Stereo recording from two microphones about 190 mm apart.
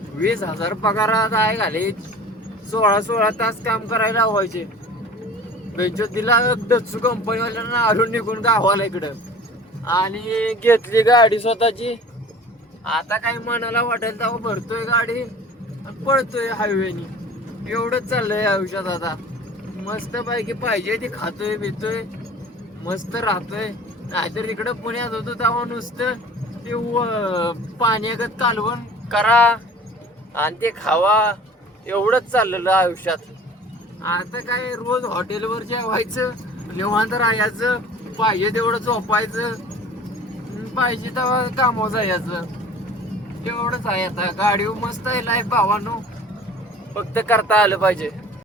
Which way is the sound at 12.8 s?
Centre (ahead or behind).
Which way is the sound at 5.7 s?
20° left (ahead or behind).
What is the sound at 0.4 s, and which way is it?
Speech, 20° left (ahead or behind).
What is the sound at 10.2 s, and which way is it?
Speech, 5° left (ahead or behind).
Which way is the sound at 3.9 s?
15° left (ahead or behind).